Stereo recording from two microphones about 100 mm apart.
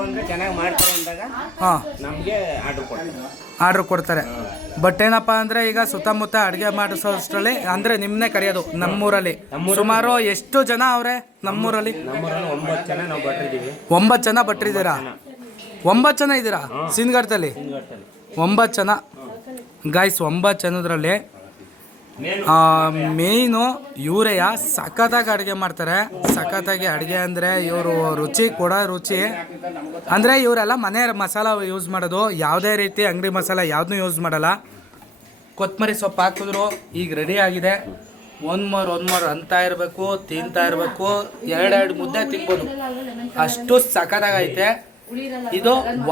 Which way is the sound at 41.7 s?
5° left (ahead or behind).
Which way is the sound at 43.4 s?
10° left (ahead or behind).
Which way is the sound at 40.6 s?
20° left (ahead or behind).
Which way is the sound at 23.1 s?
30° left (ahead or behind).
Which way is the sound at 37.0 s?
10° left (ahead or behind).